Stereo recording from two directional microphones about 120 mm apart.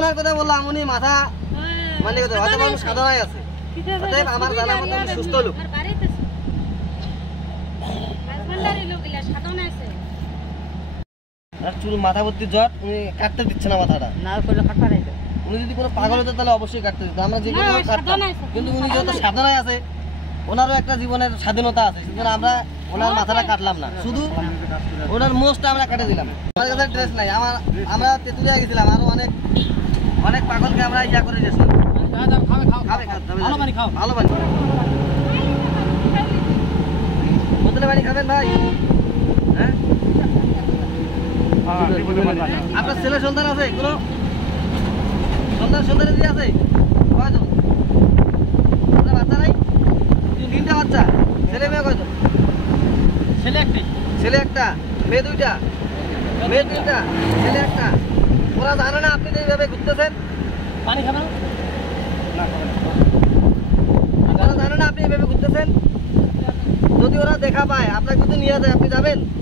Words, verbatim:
আপনার কথা বললাম উনি মাথা মানে কথা হয়তো মানুষ সাধারণ আছে অতএব আমার জানা মতো উনি সুস্থ লোক রাজভান্ডারি লোক ইলা সাধারণ আছে আর চুল মাথা ভর্তি জ্বর উনি কাটতে দিচ্ছে না মাথাটা না কইলে কাটতে নাই উনি যদি কোনো পাগল হতো তাহলে অবশ্যই কাটতে দিত আমরা যে কোনো কাটতাম কিন্তু উনি যেহেতু সাধারণ আছে ওনারও একটা জীবনের স্বাধীনতা আছে সেজন্য আমরা ওনার মাথাটা কাটলাম না শুধু ওনার মোচটা আমরা কেটে দিলাম আমার কাছে ড্রেস নাই আমার আমরা তেতুলিয়া গেছিলাম আরো অনেক অনেক পাগলকে আমরা ইয়া করে দিয়েছি খাবে খাও খাবে ভালো পানি খাও ভালো পানি বোতলে পানি খাবেন ভাই হ্যাঁ আপনার ছেলে সন্তান আছে কোনো সন্তান সন্তান দিয়ে আছে কয়জন আপনার বাচ্চা নাই তিনটা বাচ্চা ছেলে মেয়ে কয়জন ছেলে একটা ছেলে একটা মেয়ে দুইটা মেয়ে দুইটা ছেলে একটা ওরা জানে না আপনি যেভাবে ঘুরতেছেন পানি খাবেন না ওরা জানে না আপনি এইভাবে ঘুরতেছেন যদি ওরা দেখা পায় আপনাকে যদি নিয়ে যায় আপনি যাবেন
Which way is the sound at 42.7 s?
Centre (ahead or behind).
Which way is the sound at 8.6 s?
45° left (ahead or behind).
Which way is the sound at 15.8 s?
75° left (ahead or behind).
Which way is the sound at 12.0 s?
90° left.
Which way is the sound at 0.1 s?
30° left (ahead or behind).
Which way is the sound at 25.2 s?
40° left (ahead or behind).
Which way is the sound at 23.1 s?
35° left (ahead or behind).